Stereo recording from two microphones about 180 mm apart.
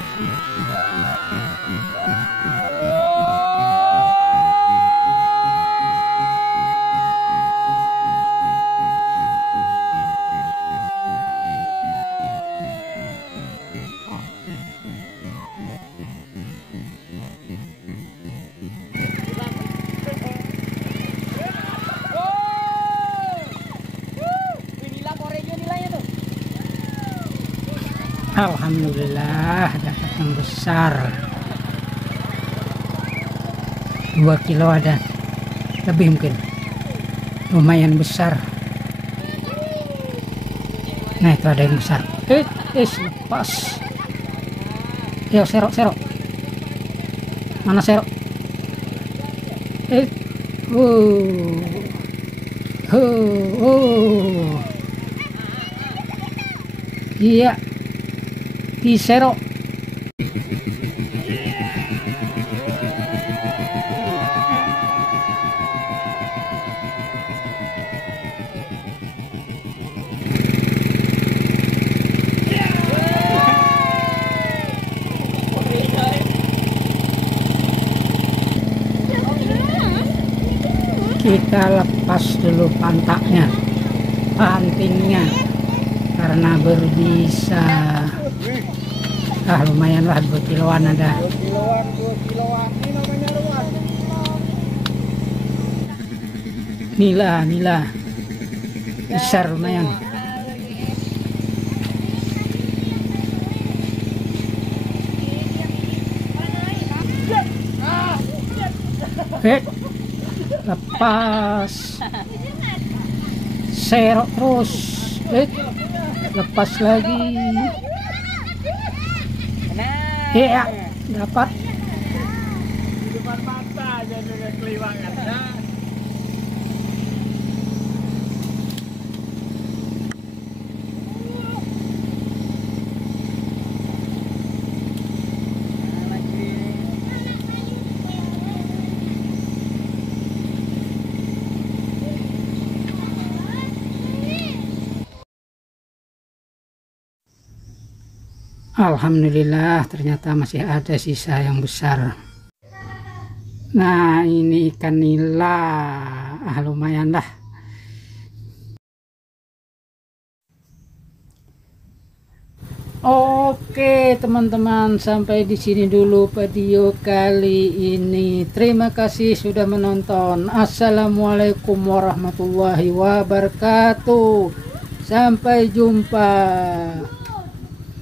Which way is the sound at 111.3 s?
5° left (ahead or behind).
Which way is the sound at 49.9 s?
Centre (ahead or behind).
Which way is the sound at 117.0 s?
45° left (ahead or behind).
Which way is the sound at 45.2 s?
Centre (ahead or behind).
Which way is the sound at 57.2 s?
Centre (ahead or behind).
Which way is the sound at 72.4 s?
40° left (ahead or behind).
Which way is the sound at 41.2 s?
Centre (ahead or behind).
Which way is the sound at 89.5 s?
5° left (ahead or behind).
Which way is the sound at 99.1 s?
Centre (ahead or behind).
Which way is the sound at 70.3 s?
65° left (ahead or behind).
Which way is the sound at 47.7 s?
Centre (ahead or behind).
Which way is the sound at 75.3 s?
40° left (ahead or behind).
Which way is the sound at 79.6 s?
40° left (ahead or behind).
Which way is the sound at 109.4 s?
Centre (ahead or behind).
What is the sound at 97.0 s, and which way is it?
Speech, centre (ahead or behind).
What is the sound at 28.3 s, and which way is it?
Speech, centre (ahead or behind).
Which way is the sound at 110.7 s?
Centre (ahead or behind).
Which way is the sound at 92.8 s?
5° right (ahead or behind).